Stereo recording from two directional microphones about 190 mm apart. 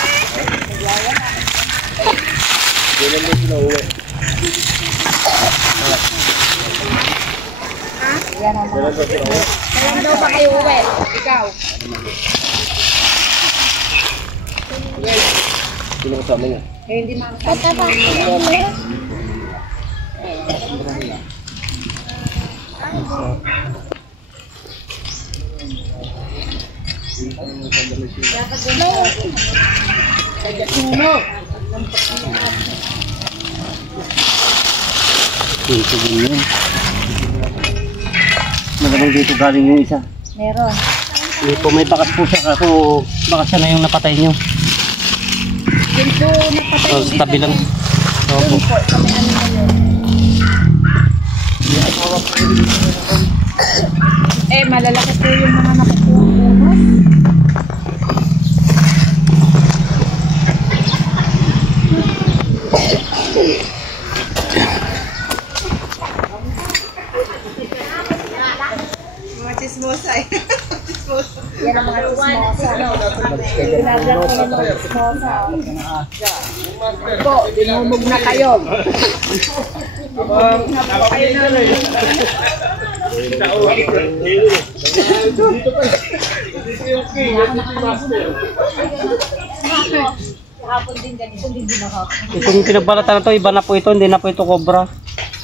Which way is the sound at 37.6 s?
5° right (ahead or behind).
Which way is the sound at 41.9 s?
5° right (ahead or behind).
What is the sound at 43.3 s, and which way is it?
Speech, 10° right (ahead or behind).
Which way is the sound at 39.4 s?
5° right (ahead or behind).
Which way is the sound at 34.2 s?
10° left (ahead or behind).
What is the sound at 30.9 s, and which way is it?
Speech, 30° right (ahead or behind).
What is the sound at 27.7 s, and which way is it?
Speech, 45° right (ahead or behind).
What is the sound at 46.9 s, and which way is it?
Speech, 5° left (ahead or behind).